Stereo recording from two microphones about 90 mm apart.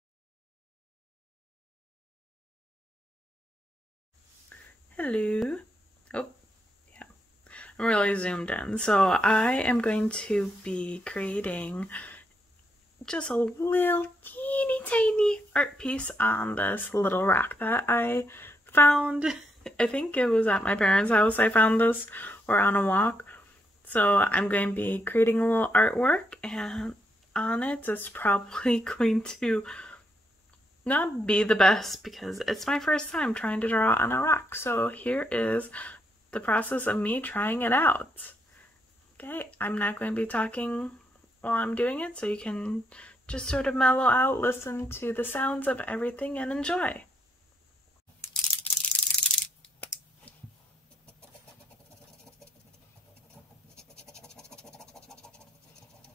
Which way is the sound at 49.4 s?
15° left (ahead or behind).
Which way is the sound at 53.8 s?
10° left (ahead or behind).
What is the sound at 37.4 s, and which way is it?
Speech, 20° left (ahead or behind).